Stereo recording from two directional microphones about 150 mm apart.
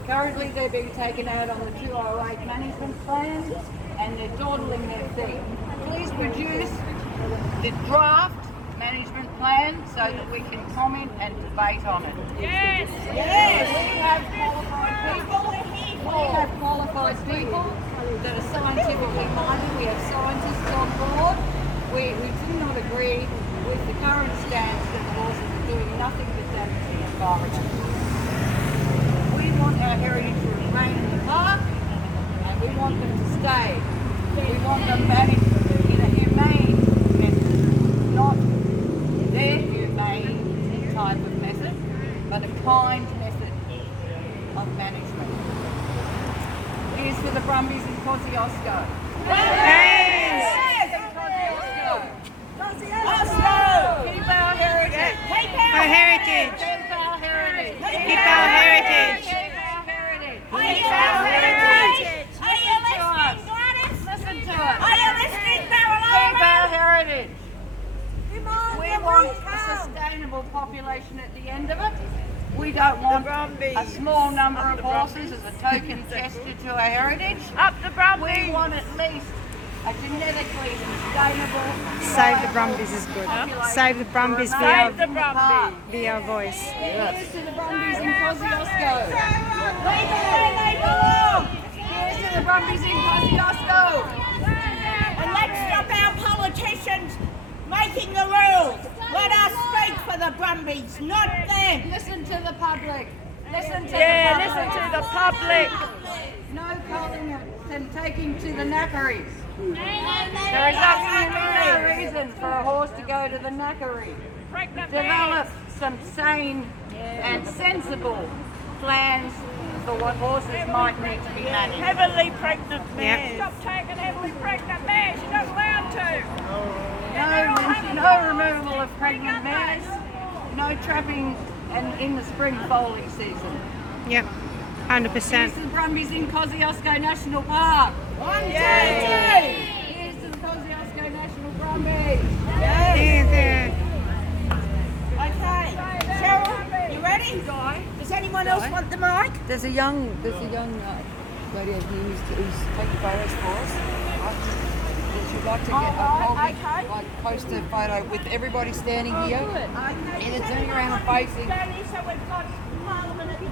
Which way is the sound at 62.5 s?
10° right (ahead or behind).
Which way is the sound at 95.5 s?
10° right (ahead or behind).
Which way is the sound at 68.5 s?
15° right (ahead or behind).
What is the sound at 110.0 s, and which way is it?
Speech, 15° right (ahead or behind).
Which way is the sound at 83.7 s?
Centre (ahead or behind).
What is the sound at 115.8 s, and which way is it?
Speech, 15° right (ahead or behind).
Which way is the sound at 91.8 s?
20° right (ahead or behind).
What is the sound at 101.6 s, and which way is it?
Speech, 20° right (ahead or behind).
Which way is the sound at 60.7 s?
10° right (ahead or behind).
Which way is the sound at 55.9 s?
Centre (ahead or behind).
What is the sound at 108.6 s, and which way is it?
A woman's voice, centre (ahead or behind).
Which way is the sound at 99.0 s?
20° right (ahead or behind).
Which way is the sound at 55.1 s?
15° right (ahead or behind).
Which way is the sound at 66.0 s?
15° right (ahead or behind).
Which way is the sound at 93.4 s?
20° right (ahead or behind).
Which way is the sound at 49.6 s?
5° right (ahead or behind).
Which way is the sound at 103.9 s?
15° right (ahead or behind).